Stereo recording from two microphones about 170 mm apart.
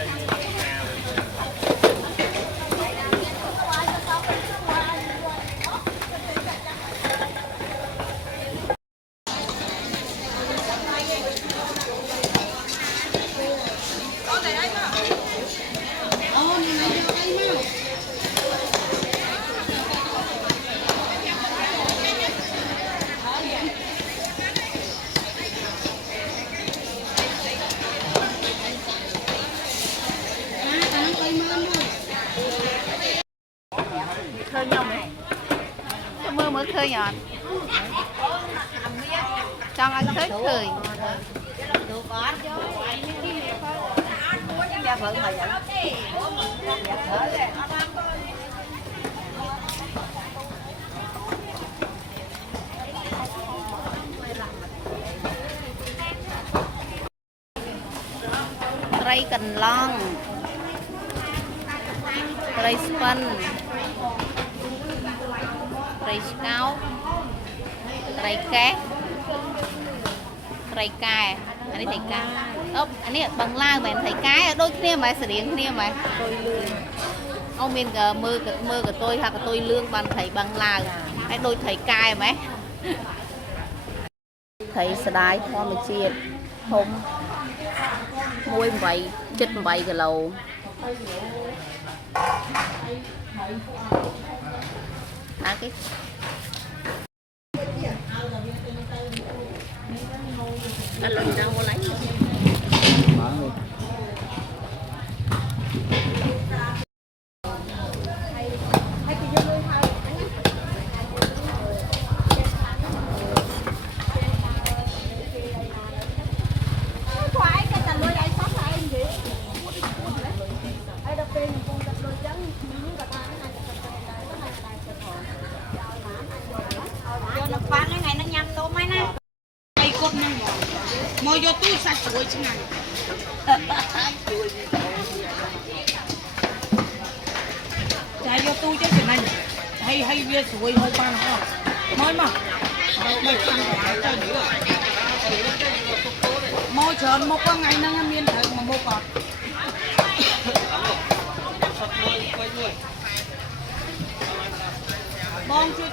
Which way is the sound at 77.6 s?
Centre (ahead or behind).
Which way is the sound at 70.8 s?
Centre (ahead or behind).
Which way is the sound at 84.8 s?
15° right (ahead or behind).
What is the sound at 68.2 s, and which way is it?
Speech, centre (ahead or behind).